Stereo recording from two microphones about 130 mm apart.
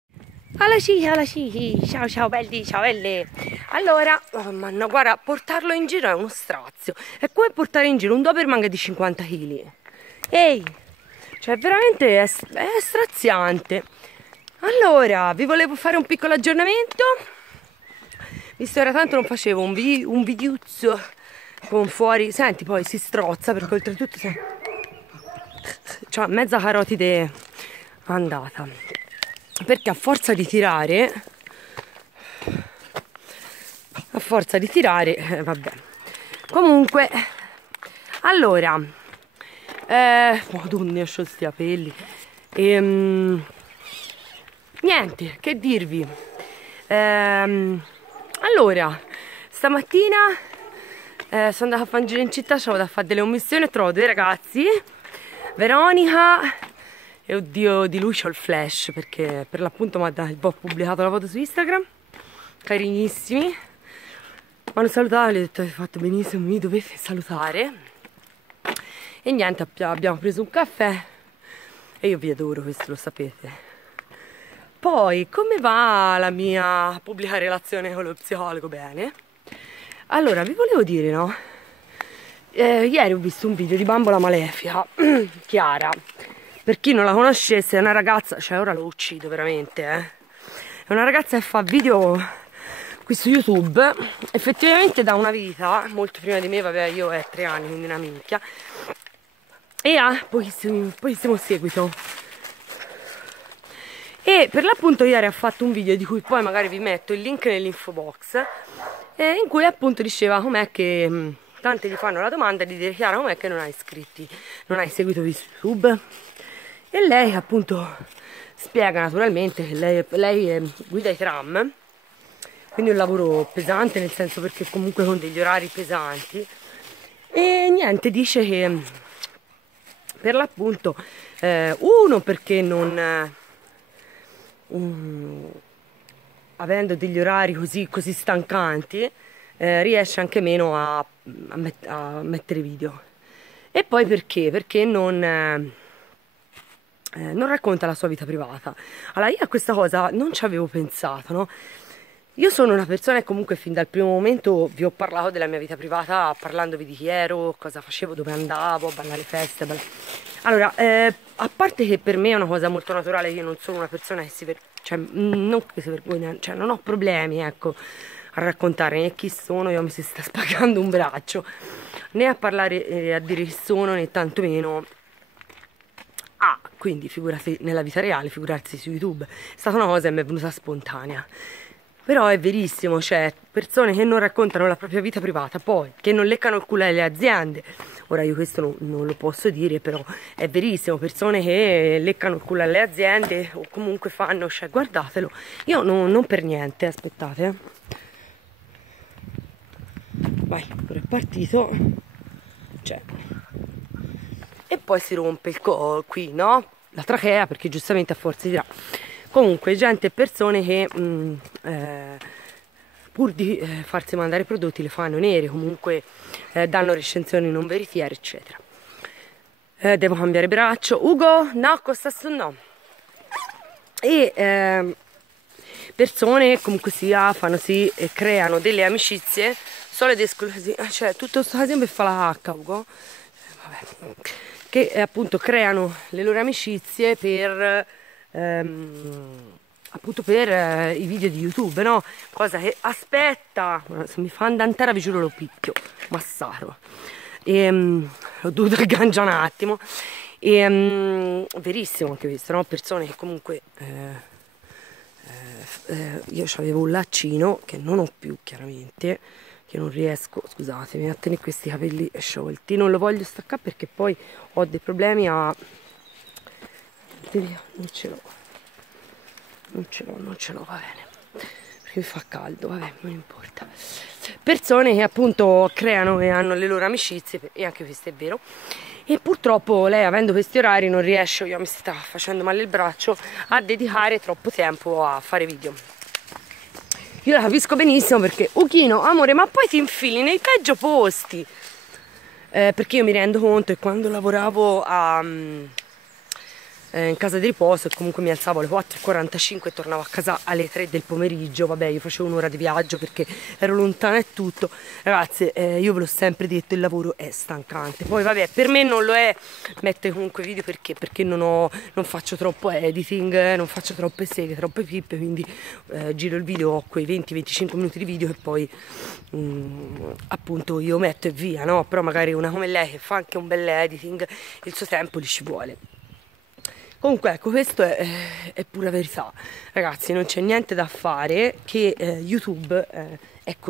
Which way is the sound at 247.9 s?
25° right (ahead or behind).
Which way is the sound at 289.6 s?
10° right (ahead or behind).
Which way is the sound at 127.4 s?
30° right (ahead or behind).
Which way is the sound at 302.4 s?
Centre (ahead or behind).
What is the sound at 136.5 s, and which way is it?
Speech, 15° right (ahead or behind).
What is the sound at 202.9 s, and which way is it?
Speech, 60° left (ahead or behind).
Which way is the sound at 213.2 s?
5° right (ahead or behind).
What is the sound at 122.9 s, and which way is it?
Speech, centre (ahead or behind).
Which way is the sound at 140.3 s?
5° right (ahead or behind).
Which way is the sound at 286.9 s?
15° left (ahead or behind).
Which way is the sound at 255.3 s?
20° right (ahead or behind).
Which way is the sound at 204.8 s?
20° left (ahead or behind).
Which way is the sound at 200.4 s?
60° left (ahead or behind).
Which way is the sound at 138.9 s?
15° right (ahead or behind).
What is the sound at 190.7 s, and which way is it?
Speech, 5° right (ahead or behind).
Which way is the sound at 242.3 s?
15° right (ahead or behind).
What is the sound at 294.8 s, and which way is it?
Speech, 5° left (ahead or behind).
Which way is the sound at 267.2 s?
40° left (ahead or behind).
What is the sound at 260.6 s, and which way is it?
Speech, 30° right (ahead or behind).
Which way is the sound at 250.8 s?
10° left (ahead or behind).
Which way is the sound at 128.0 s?
10° right (ahead or behind).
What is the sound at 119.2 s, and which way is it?
Speech, centre (ahead or behind).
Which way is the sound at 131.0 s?
5° right (ahead or behind).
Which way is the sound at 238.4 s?
10° right (ahead or behind).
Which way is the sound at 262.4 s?
10° right (ahead or behind).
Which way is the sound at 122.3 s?
15° right (ahead or behind).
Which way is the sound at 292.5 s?
Centre (ahead or behind).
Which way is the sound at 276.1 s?
10° right (ahead or behind).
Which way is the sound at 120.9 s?
Centre (ahead or behind).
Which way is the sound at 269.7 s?
15° left (ahead or behind).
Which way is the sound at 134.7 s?
25° right (ahead or behind).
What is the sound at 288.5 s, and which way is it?
Speech, 30° left (ahead or behind).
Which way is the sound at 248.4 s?
10° right (ahead or behind).